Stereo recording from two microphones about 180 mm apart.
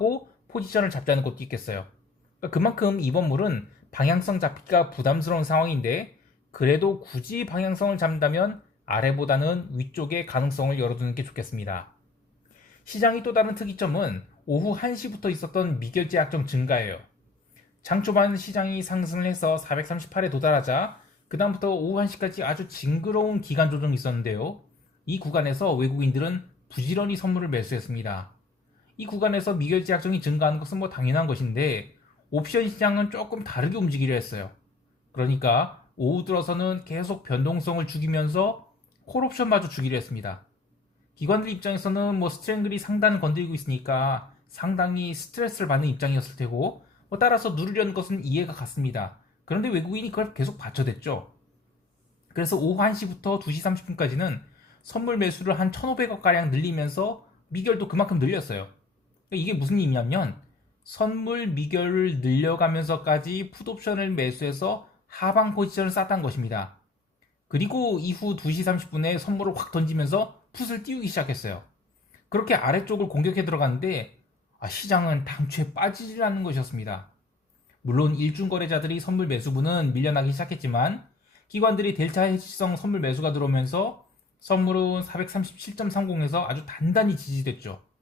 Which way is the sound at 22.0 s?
55° left (ahead or behind).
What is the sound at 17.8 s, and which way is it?
Speech, 50° left (ahead or behind).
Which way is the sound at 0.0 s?
55° left (ahead or behind).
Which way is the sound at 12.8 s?
50° left (ahead or behind).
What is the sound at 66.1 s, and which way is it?
Speech, 55° left (ahead or behind).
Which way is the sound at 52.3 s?
60° left (ahead or behind).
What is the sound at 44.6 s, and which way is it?
Speech, 55° left (ahead or behind).